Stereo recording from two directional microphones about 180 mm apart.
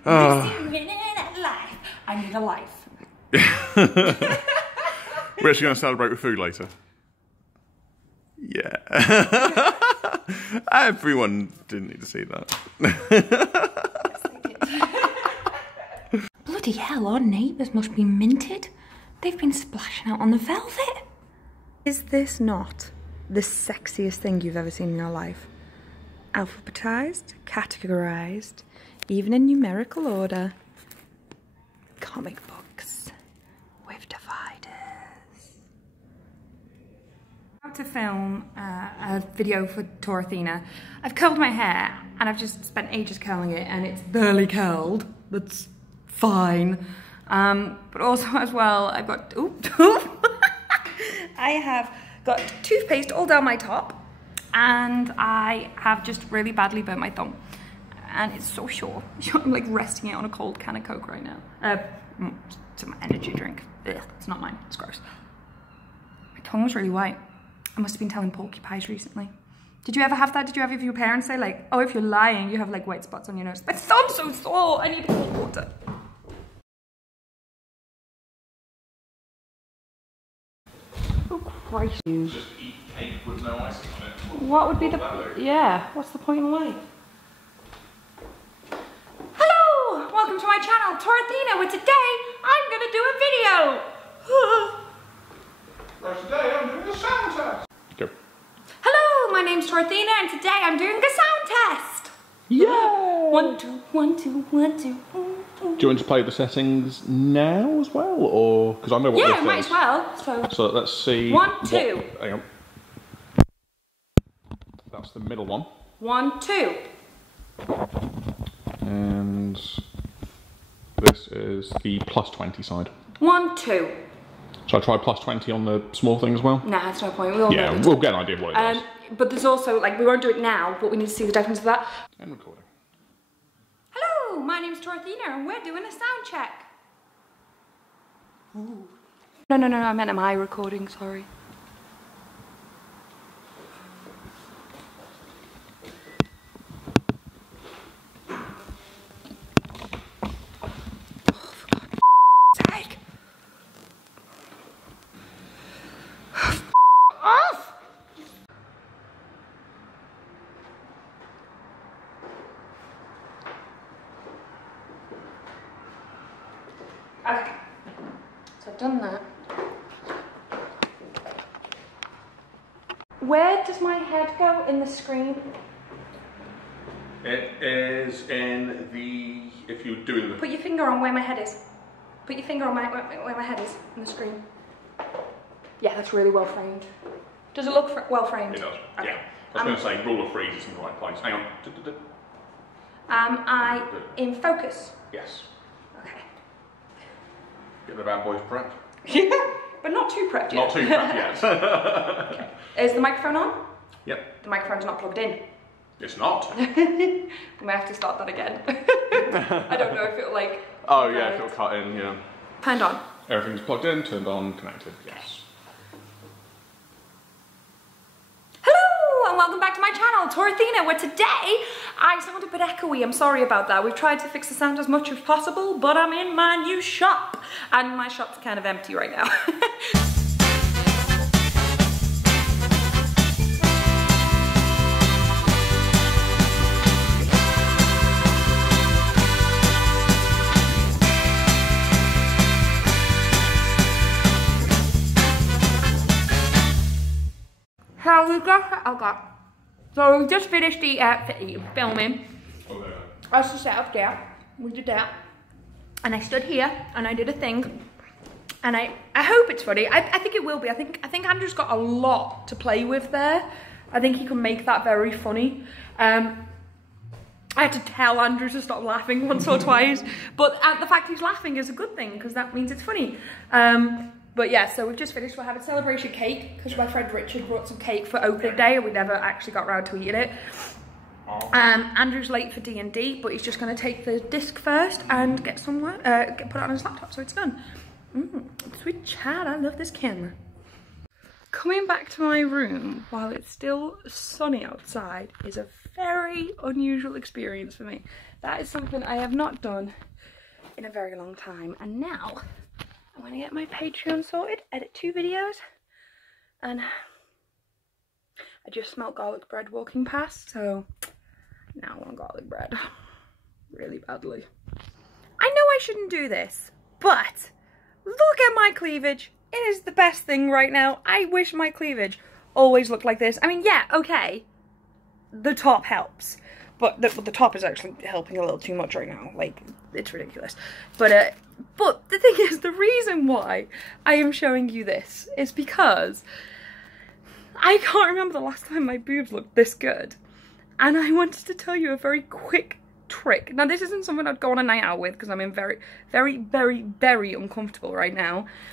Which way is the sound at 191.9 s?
Centre (ahead or behind).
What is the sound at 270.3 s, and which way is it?
A woman's voice, 30° left (ahead or behind).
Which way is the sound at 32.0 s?
Centre (ahead or behind).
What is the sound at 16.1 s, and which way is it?
A woman's voice, centre (ahead or behind).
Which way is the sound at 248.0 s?
10° left (ahead or behind).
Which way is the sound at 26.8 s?
Centre (ahead or behind).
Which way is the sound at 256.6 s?
5° right (ahead or behind).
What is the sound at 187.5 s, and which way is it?
Speech, centre (ahead or behind).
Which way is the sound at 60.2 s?
10° left (ahead or behind).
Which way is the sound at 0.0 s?
5° left (ahead or behind).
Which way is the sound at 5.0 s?
5° left (ahead or behind).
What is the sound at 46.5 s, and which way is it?
A woman's voice, 5° left (ahead or behind).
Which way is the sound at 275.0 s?
15° left (ahead or behind).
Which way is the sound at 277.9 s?
Centre (ahead or behind).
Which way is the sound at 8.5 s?
5° left (ahead or behind).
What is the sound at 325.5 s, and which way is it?
A woman's voice, 10° left (ahead or behind).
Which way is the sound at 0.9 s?
10° right (ahead or behind).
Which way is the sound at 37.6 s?
10° left (ahead or behind).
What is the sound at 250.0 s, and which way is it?
A woman's voice, 20° left (ahead or behind).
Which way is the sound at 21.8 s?
10° left (ahead or behind).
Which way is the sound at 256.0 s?
10° left (ahead or behind).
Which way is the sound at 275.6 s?
30° right (ahead or behind).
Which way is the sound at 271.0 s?
10° left (ahead or behind).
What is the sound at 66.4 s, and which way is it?
A woman's voice, 10° left (ahead or behind).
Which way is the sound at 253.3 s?
25° right (ahead or behind).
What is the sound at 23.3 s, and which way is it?
A woman's voice, 5° left (ahead or behind).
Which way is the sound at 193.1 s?
Centre (ahead or behind).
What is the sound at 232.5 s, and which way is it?
Music, centre (ahead or behind).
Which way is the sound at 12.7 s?
5° left (ahead or behind).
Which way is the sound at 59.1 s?
15° right (ahead or behind).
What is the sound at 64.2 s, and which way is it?
A woman's voice, 20° left (ahead or behind).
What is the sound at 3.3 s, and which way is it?
Cough, 5° left (ahead or behind).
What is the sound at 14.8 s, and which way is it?
Laughter, 5° left (ahead or behind).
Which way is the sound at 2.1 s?
Centre (ahead or behind).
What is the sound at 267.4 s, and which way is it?
A woman's voice, 5° left (ahead or behind).